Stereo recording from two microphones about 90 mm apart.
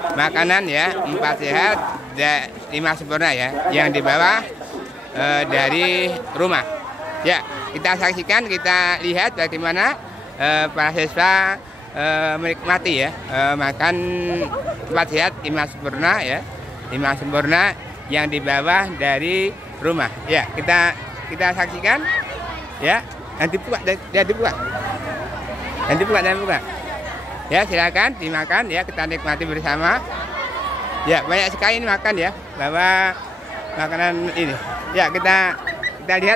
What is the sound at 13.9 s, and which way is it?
Speech, 20° right (ahead or behind).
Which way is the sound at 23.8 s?
40° right (ahead or behind).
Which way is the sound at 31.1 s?
5° left (ahead or behind).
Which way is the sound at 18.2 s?
15° right (ahead or behind).